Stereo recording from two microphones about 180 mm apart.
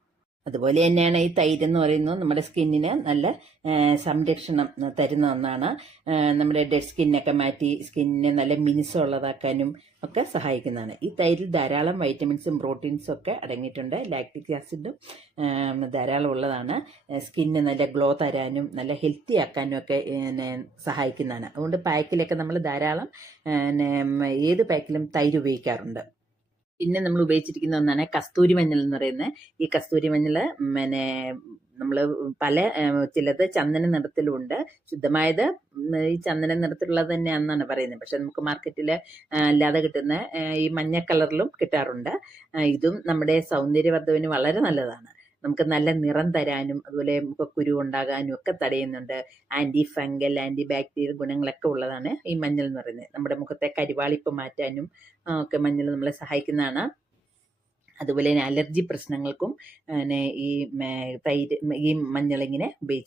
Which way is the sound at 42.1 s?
5° right (ahead or behind).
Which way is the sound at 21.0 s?
20° right (ahead or behind).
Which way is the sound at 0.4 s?
40° right (ahead or behind).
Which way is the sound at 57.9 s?
10° right (ahead or behind).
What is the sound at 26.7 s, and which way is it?
Speech, 10° right (ahead or behind).